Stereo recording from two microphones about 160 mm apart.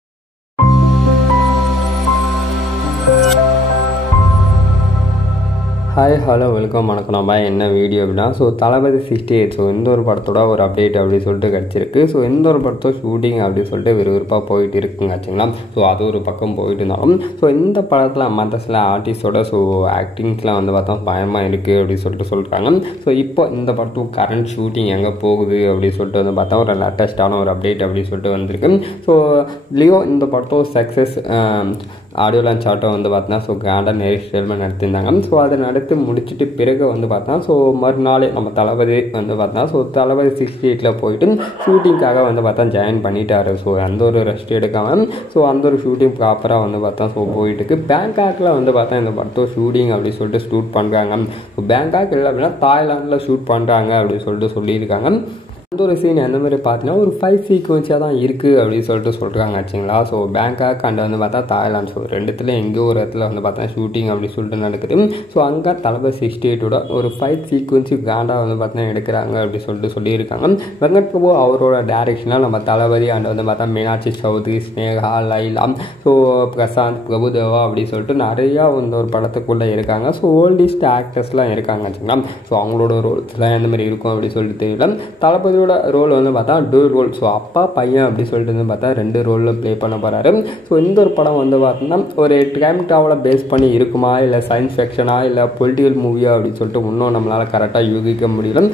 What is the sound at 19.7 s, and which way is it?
Speech, 35° left (ahead or behind).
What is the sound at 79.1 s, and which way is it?
Speech, 30° left (ahead or behind).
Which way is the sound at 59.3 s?
35° left (ahead or behind).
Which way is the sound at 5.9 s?
25° left (ahead or behind).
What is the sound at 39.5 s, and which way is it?
Speech, 30° left (ahead or behind).